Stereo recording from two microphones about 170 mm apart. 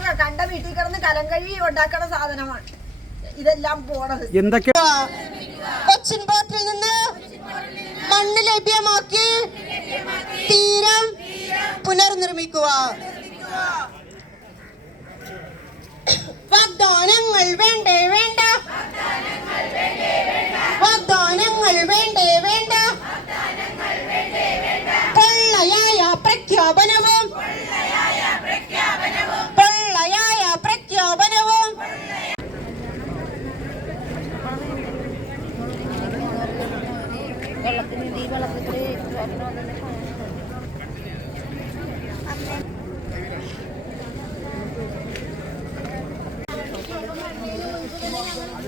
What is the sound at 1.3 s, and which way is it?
A man's voice, 25° right (ahead or behind).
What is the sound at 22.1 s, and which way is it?
Child singing, 20° right (ahead or behind).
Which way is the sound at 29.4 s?
10° right (ahead or behind).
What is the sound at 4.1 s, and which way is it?
Speech, 5° right (ahead or behind).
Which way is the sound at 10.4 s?
25° right (ahead or behind).